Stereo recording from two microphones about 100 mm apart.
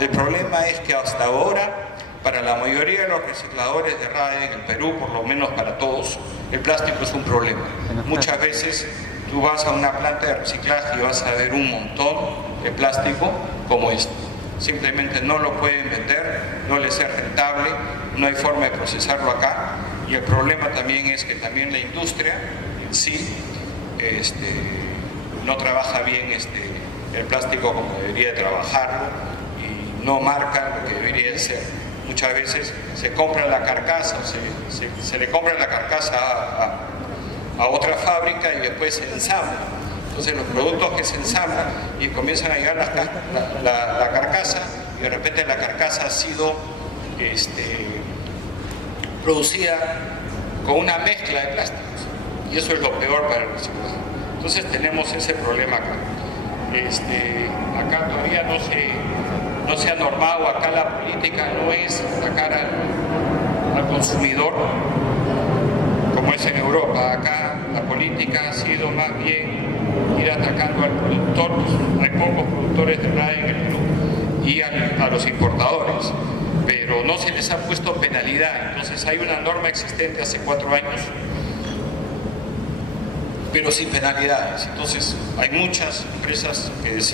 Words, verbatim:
El problema es que hasta ahora, para la mayoría de los recicladores de R A E en el Perú, por lo menos para todos, el plástico es un problema. Muchas veces tú vas a una planta de reciclaje y vas a ver un montón de plástico como este. Simplemente no lo pueden vender, no les es rentable, no hay forma de procesarlo acá. Y el problema también es que también la industria en sí este, no trabaja bien este, el plástico como debería trabajarlo y no marca lo que debería ser. Muchas veces se compra la carcasa, o se, se, se le compra la carcasa a, a, a otra fábrica y después se ensambla. Entonces los productos que se ensamblan y comienzan a llegar la, la, la, la carcasa, y de repente la carcasa ha sido este, producida con una mezcla de plásticos, y eso es lo peor para el reciclaje. Entonces tenemos ese problema acá. Este, acá todavía no se, no se ha normado, acá la política no es atacar al, al consumidor como es en Europa. Acá la política ha sido más bien ir atacando al productor. Hay pocos productores de R A E en el Perú, y a, a los importadores, pero no se les ha puesto penalidad. Entonces hay una norma existente hace cuatro años, pero sin penalidades. Entonces hay muchas empresas que deciden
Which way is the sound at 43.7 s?
50° left (ahead or behind).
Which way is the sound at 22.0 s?
50° left (ahead or behind).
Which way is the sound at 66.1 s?
50° left (ahead or behind).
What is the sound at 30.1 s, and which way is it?
A man's voice, 50° left (ahead or behind).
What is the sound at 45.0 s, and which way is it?
A man's voice, 50° left (ahead or behind).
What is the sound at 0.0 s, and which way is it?
A man's voice, 45° left (ahead or behind).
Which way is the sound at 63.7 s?
50° left (ahead or behind).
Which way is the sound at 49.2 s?
50° left (ahead or behind).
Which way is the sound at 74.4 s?
50° left (ahead or behind).